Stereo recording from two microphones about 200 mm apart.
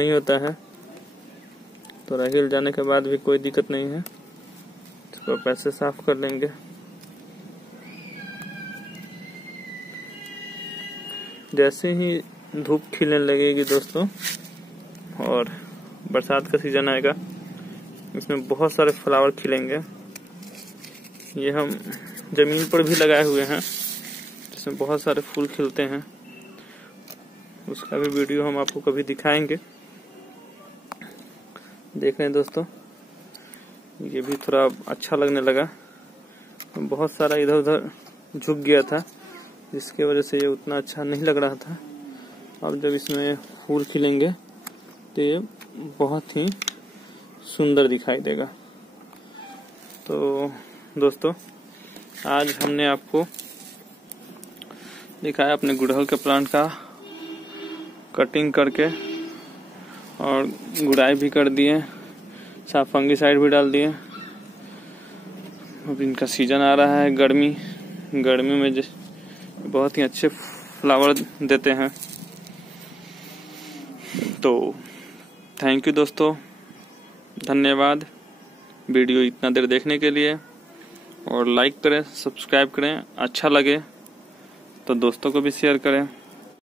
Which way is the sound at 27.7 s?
5° left (ahead or behind).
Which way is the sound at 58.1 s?
5° right (ahead or behind).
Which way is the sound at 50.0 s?
10° left (ahead or behind).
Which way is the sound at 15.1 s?
10° left (ahead or behind).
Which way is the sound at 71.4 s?
5° right (ahead or behind).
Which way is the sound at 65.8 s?
Centre (ahead or behind).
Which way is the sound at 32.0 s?
15° left (ahead or behind).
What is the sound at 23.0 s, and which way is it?
Speech, centre (ahead or behind).